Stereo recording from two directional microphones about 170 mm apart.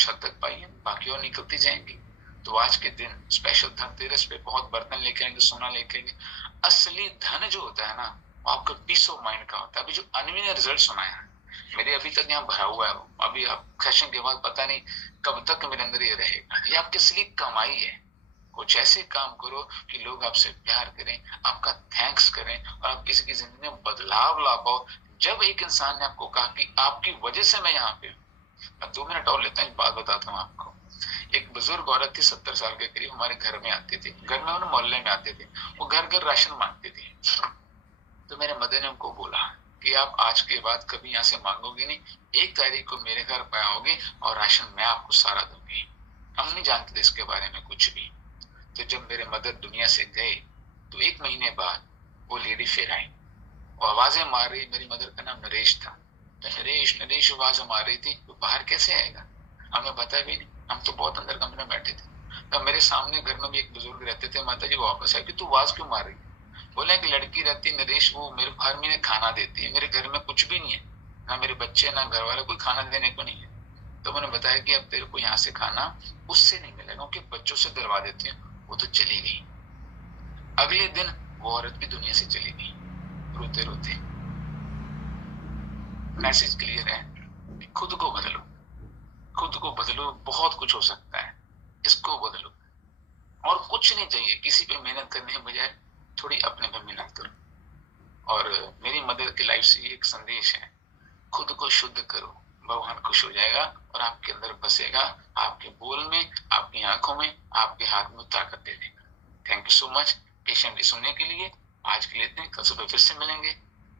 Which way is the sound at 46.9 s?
20° right (ahead or behind).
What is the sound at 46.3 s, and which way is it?
Telephone, 15° right (ahead or behind).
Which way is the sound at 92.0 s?
15° right (ahead or behind).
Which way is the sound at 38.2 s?
15° right (ahead or behind).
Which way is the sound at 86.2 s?
20° right (ahead or behind).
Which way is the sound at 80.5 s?
20° right (ahead or behind).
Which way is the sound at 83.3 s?
20° right (ahead or behind).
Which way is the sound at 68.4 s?
15° right (ahead or behind).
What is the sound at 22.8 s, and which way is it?
A man's voice, 20° right (ahead or behind).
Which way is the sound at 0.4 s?
15° right (ahead or behind).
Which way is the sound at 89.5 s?
15° right (ahead or behind).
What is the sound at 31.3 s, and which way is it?
A man's voice, 15° right (ahead or behind).